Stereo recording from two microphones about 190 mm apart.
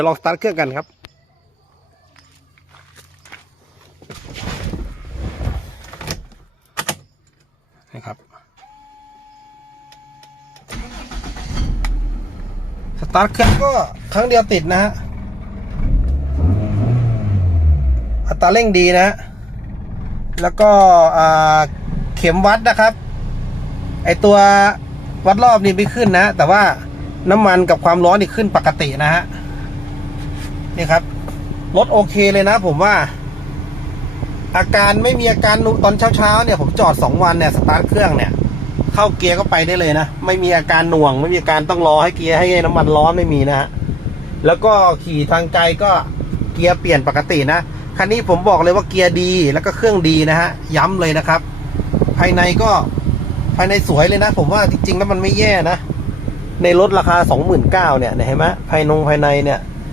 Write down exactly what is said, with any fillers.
ลองสตาร์ทเครื่องกันครับนะครับสตาร์ทเครื่องก็ครั้งเดียวติดนะฮะอัตราเร่งดีนะแล้วก็เข็มวัดนะครับไอตัววัดรอบนี่ไม่ขึ้นนะแต่ว่าน้ำมันกับความร้อนนี่ขึ้นปกตินะฮะนี่ครับรถโอเคเลยนะผมว่าอาการไม่มีอาการตอนเช้าๆเนี่ยผมจอดสองวันเนี่ยสตาร์ทเครื่องเนี่ยเข้าเกียร์ก็ไปได้เลยนะไม่มีอาการหน่วงไม่มีอาการต้องรอให้เกียร์ให้น้ำมันร้อนไม่มีนะฮะแล้วก็ขี่ทางไกลก็เกียร์เปลี่ยนปกตินะคันนี้ผมบอกเลยว่าเกียร์ดีแล้วก็เครื่องดีนะฮะย้ำเลยนะครับภายในก็ภายในสวยเลยนะผมว่าจริงๆแล้วมันไม่แย่นะในรถราคา สองหมื่นเก้าพัน เนี่ยเห็นไหมภายนงภายในเนี่ย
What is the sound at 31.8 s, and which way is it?
Speech, 20° right (ahead or behind).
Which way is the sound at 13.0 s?
Centre (ahead or behind).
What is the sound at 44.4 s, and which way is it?
Speech, 35° left (ahead or behind).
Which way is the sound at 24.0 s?
5° left (ahead or behind).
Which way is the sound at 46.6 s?
15° left (ahead or behind).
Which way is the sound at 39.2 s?
15° right (ahead or behind).